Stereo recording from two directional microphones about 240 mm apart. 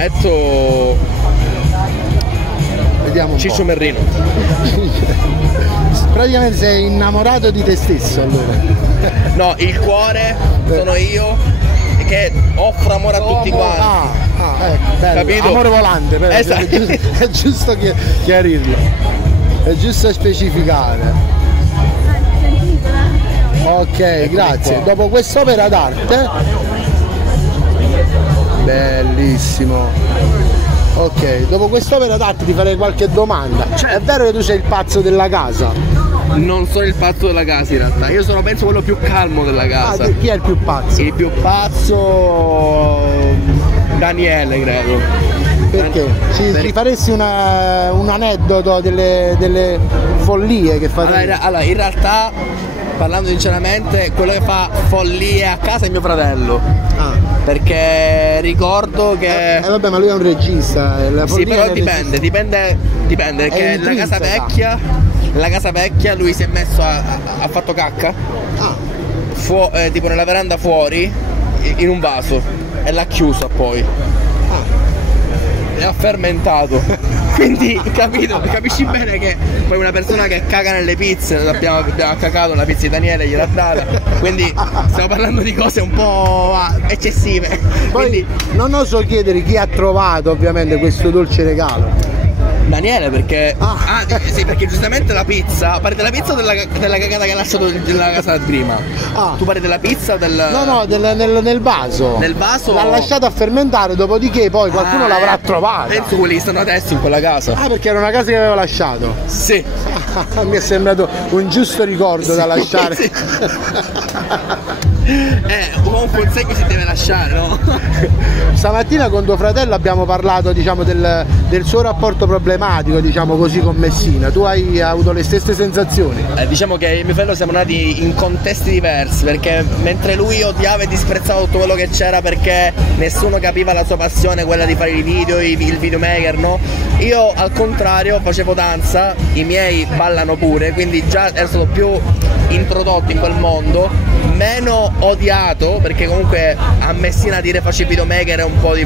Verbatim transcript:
Letto... Vediamo un Ciccio Merrino. Praticamente sei innamorato di te stesso allora. No, il cuore sono io che offro amore a tutti quanti. Ah, ah, ecco, bello. Capito? Amore volante, però. Esatto. È giusto, è giusto chiarirlo. È giusto specificare. Ok, grazie. Dopo quest'opera d'arte, bellissimo. Ok, dopo quest'opera d'arte ti farei qualche domanda. Cioè, è vero che tu sei il pazzo della casa? Non sono il pazzo della casa in realtà, io sono penso quello più calmo della casa. Ah, chi è il più pazzo? Il più pazzo... Daniele, credo. Perché? Ci per... rifaresti una, un aneddoto delle, delle follie che fate? Allora, allora, in realtà, parlando sinceramente, quello che fa follie a casa è mio fratello. Ah. Perché ricordo che... Eh vabbè, ma lui è un regista. La sì, però dipende, dipende, dipende, perché nella casa vecchia, nella casa vecchia lui si è messo a... ha fatto cacca. Ah. Fu, eh, tipo nella veranda fuori, in un vaso. E l'ha chiusa poi. Ah. E ha fermentato. Quindi, capito, capisci bene che poi una persona che caga nelle pizze, abbiamo, abbiamo cacato una pizza di Daniele, gliel'ha data, quindi stiamo parlando di cose un po' eccessive. Poi quindi, non oso chiedere chi ha trovato ovviamente questo dolce regalo. Daniele, perché ah. Ah, sì, perché giustamente la pizza, parli della pizza o della, della cagata che ha lasciato nella casa prima? Ah. Tu parli della pizza o del... No, no, del, nel, nel vaso. Nel vaso? L'ha lasciata a fermentare, dopodiché poi qualcuno ah, l'avrà eh, trovata. Penso quelli che stanno adesso in quella casa. Ah, perché era una casa che aveva lasciato? Sì. Ah, mi è sembrato un giusto ricordo sì, da lasciare. Sì. Eh, un conseguo si deve lasciare, no? Stamattina con tuo fratello abbiamo parlato, diciamo, del, del suo rapporto problematico, diciamo così, con Messina. Tu hai avuto le stesse sensazioni? Eh, diciamo che mio fratello siamo nati in contesti diversi, perché mentre lui odiava e disprezzava tutto quello che c'era perché nessuno capiva la sua passione, quella di fare i video, il videomaker, no? Io al contrario facevo danza, i miei ballano pure, quindi già ero stato più introdotto in quel mondo, meno odiato, perché comunque a Messina dire faccio i videomaker è un po' di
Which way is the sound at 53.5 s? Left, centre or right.
Left.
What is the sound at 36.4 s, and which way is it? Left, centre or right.
Speech, left.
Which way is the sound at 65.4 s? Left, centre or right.
Left.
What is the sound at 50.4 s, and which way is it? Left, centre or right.
Speech, left.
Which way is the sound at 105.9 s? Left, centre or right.
Left.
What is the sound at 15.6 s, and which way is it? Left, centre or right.
Speech, right.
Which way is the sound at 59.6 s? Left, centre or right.
Right.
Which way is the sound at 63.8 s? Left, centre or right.
Left.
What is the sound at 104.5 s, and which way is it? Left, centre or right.
Speech, centre.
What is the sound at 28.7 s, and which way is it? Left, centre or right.
Speech, right.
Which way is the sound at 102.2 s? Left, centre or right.
Left.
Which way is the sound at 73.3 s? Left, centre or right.
Left.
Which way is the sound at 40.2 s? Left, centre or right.
Centre.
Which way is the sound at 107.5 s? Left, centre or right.
Right.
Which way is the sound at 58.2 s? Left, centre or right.
Centre.